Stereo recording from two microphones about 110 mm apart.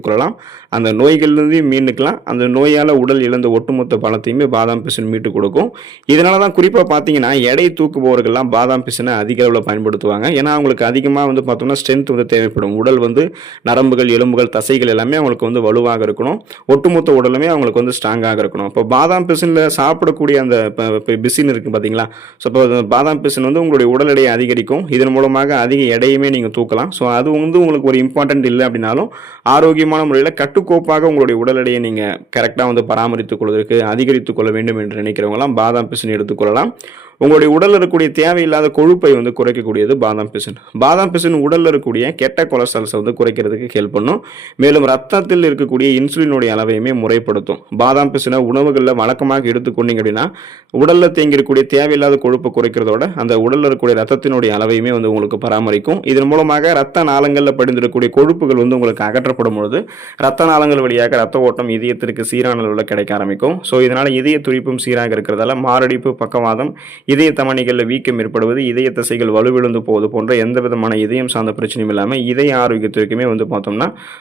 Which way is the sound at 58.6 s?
25° right (ahead or behind).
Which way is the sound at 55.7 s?
35° right (ahead or behind).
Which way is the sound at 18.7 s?
35° right (ahead or behind).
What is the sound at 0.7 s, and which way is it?
A man's voice, 30° right (ahead or behind).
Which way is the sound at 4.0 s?
40° right (ahead or behind).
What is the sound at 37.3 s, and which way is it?
A man's voice, 20° right (ahead or behind).